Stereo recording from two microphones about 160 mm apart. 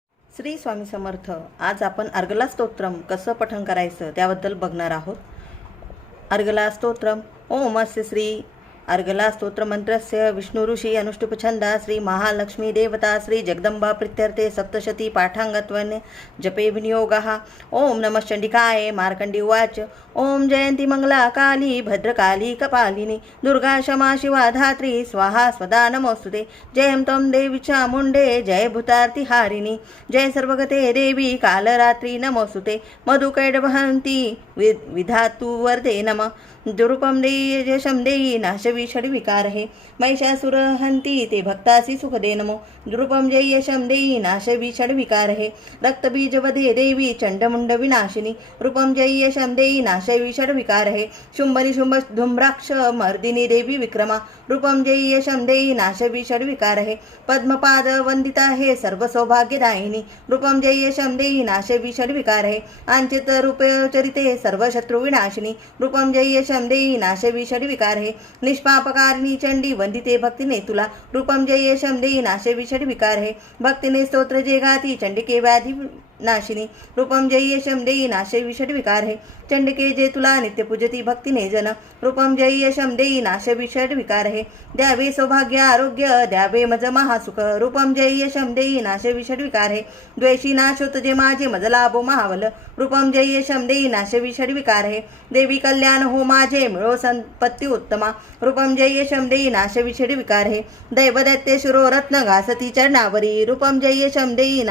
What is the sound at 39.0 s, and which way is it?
A woman's voice, 20° right (ahead or behind).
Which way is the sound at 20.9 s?
Centre (ahead or behind).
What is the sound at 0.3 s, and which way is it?
Speech, 5° left (ahead or behind).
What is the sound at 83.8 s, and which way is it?
Speech, 15° right (ahead or behind).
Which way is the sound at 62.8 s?
20° right (ahead or behind).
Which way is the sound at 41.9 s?
35° right (ahead or behind).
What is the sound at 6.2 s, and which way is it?
Speech, centre (ahead or behind).